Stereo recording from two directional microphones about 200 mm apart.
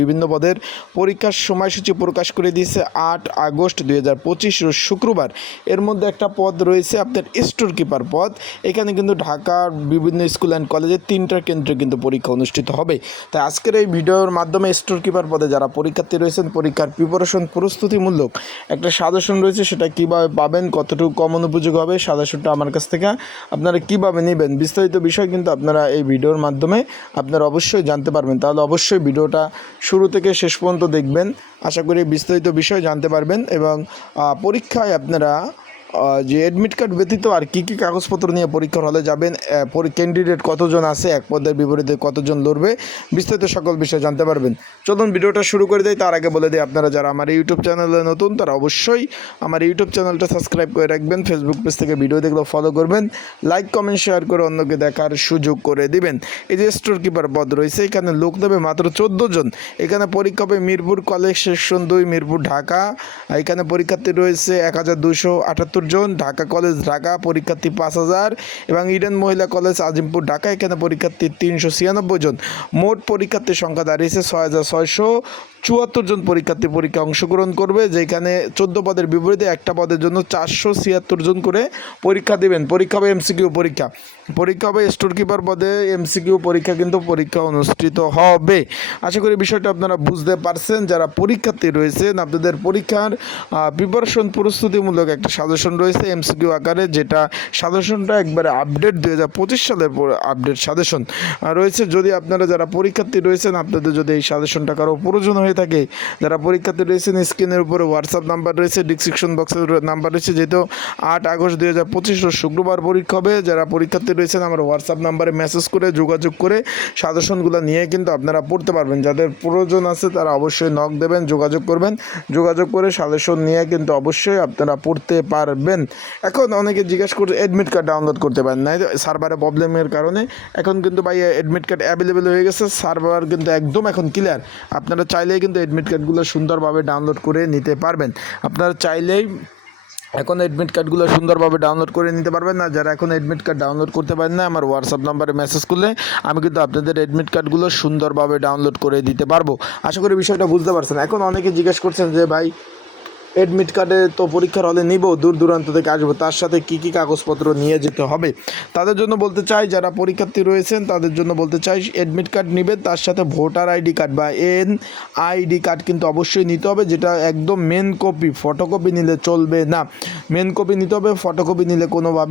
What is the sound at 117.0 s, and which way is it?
A man's voice, 20° left (ahead or behind).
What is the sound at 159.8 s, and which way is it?
Speech, 35° left (ahead or behind).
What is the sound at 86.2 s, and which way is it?
Speech, 10° left (ahead or behind).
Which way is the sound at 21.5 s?
15° left (ahead or behind).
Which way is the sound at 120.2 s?
20° left (ahead or behind).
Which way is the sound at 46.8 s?
25° left (ahead or behind).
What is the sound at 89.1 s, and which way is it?
Speech, 30° left (ahead or behind).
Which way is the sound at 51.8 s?
20° left (ahead or behind).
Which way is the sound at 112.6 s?
30° left (ahead or behind).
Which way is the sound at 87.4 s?
40° left (ahead or behind).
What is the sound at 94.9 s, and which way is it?
Speech, 45° left (ahead or behind).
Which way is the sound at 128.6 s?
35° left (ahead or behind).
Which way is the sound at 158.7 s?
30° left (ahead or behind).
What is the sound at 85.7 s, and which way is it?
Speech, 25° left (ahead or behind).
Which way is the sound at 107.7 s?
45° left (ahead or behind).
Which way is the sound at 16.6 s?
Centre (ahead or behind).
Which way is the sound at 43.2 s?
30° left (ahead or behind).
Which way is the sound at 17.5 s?
20° left (ahead or behind).